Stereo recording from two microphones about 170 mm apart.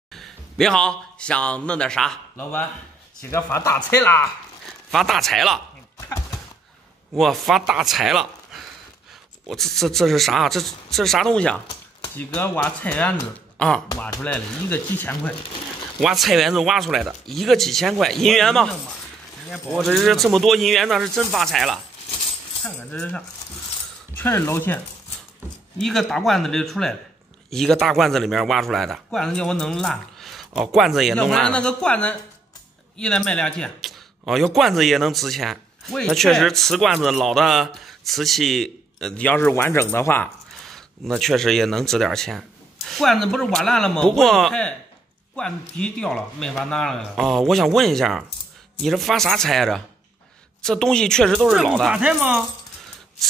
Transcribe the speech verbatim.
你好，想弄点啥？老板，今个发大财啦！发大财了！你看，我发大财了！我这这这是啥？这这是啥东西啊？几个挖菜园子啊，挖出来的，一个几千块。挖菜园子挖出来的，一个几千块，银元吗？我这是这么多银元，那是真发财了。看看这是啥？全是老钱，一个大罐子里出来的。一个大罐子里面挖出来的。罐子叫我弄烂。哦，罐子也能烂。要不然那个罐子也得卖俩钱。哦，要罐子也能值钱。那确实，瓷罐子老的瓷器，呃，要是完整的话，那确实也能值点钱。罐子不是挖烂了吗？不过罐子底掉了，没法拿来了。哦，我想问一下，你这发啥财呀？这这东西确实都是老的。这不发财吗？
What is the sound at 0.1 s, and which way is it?
Speech, centre (ahead or behind).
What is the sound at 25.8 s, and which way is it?
A man's voice, centre (ahead or behind).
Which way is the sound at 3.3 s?
15° left (ahead or behind).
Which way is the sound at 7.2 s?
Centre (ahead or behind).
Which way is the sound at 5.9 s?
20° left (ahead or behind).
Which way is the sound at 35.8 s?
5° left (ahead or behind).